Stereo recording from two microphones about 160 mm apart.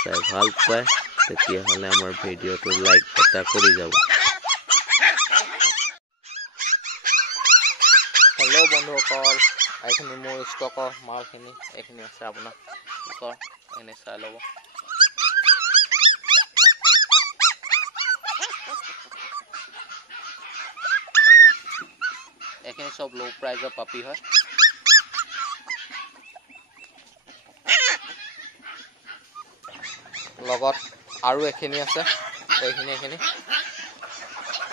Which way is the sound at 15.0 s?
35° right (ahead or behind).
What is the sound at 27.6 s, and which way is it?
Fowl, 15° right (ahead or behind).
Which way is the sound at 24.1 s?
25° right (ahead or behind).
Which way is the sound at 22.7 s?
5° left (ahead or behind).